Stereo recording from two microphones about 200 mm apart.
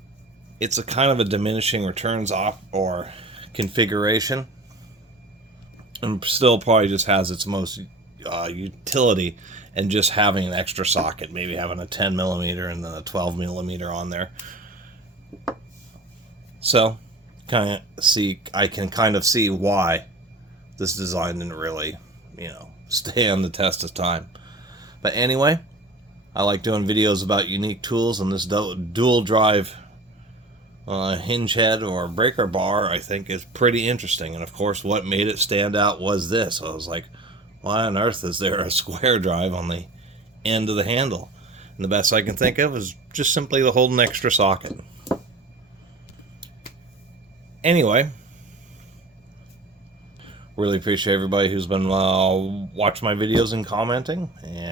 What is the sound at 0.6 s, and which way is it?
Speech, 35° right (ahead or behind).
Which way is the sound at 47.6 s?
35° right (ahead or behind).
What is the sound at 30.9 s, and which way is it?
Speech, 30° right (ahead or behind).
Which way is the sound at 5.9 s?
25° right (ahead or behind).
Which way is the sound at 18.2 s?
20° right (ahead or behind).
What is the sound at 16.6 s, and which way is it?
Speech, 30° right (ahead or behind).